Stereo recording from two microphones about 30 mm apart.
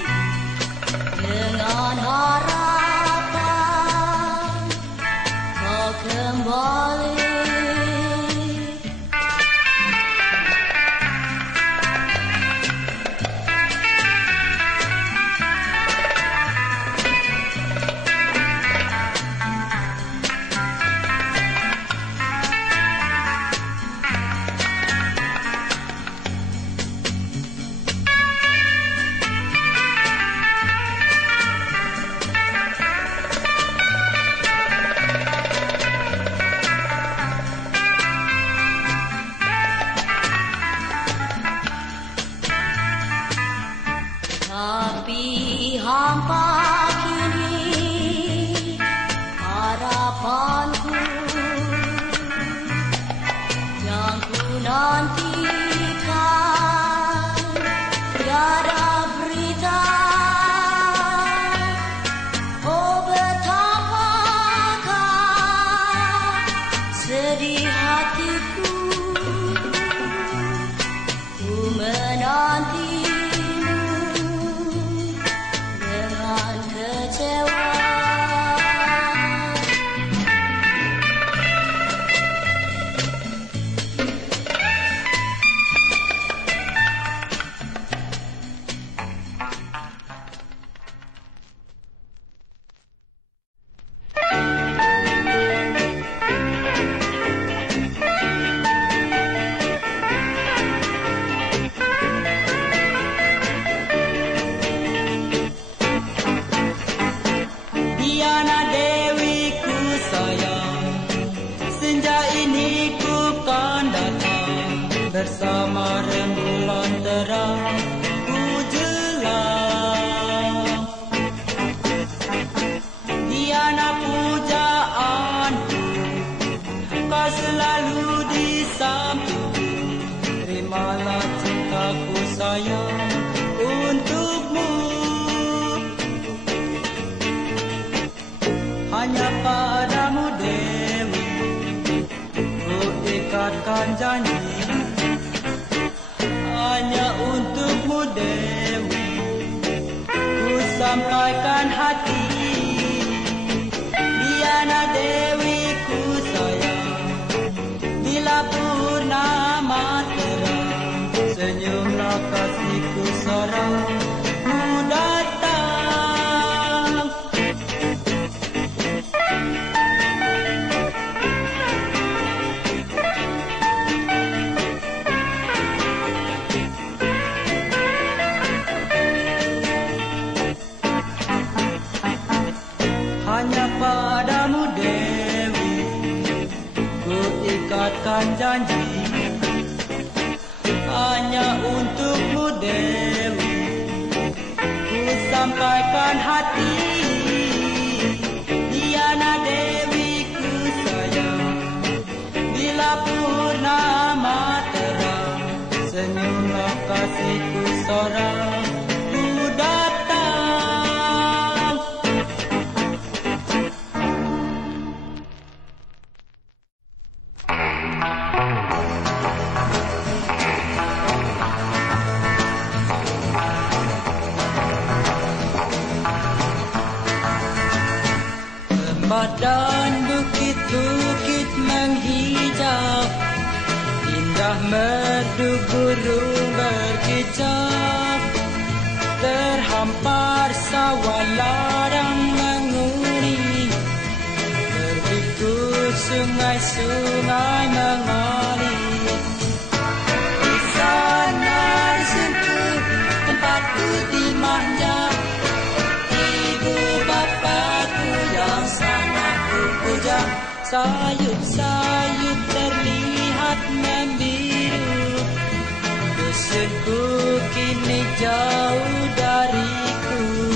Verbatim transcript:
Dengan harapan kau kembali. Tapi hampa kini harapanku yang ku nantikan tiada berita. Oh betapakah sedih hatiku ku menanti bersama rembulan terang ku jelang. Diana pujaanku, kau selalu di sampingku. Terimalah cintaku sayang untukmu. Hanya padamu Dewi ku ikatkan janji. Hanya untukmu Dewi ku sampaikan hati. Diana Dewi ku sayang, bila purnama terang, senyumlah kasihku seorang ku datang. Hanya padamu Dewi ku ikatkan janji. Hanya untukmu Dewi ku sampaikan hati. Diana Dewi ku sayang, bila purnama terang, senyumlah kasihku seorang ku datang. Dan bukit-bukit menghijau, indah merdu burung berkicau, terhampar sawah ladang menguni, berbiku sungai-sungai mengalir. Di sana di sentuh tempatku timahnya, ibu bapakku yang sangat kupuja. Sayup-sayup terlihat membiru, dusunku kini jauh dariku.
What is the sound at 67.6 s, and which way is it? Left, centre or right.
Music, centre.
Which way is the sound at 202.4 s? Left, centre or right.
Centre.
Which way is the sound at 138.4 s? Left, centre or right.
Centre.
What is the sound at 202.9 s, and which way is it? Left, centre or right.
Music, centre.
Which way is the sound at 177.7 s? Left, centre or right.
Centre.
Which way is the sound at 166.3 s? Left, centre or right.
Right.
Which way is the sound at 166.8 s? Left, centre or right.
Centre.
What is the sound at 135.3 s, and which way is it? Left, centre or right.
Music, centre.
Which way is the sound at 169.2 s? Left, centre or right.
Centre.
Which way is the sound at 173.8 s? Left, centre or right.
Centre.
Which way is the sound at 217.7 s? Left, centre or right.
Centre.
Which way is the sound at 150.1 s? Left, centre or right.
Centre.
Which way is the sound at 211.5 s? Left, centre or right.
Centre.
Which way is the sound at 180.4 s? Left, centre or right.
Centre.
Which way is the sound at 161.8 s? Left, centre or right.
Centre.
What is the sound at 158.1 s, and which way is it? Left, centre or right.
Music, centre.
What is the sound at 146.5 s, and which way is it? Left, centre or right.
Music, centre.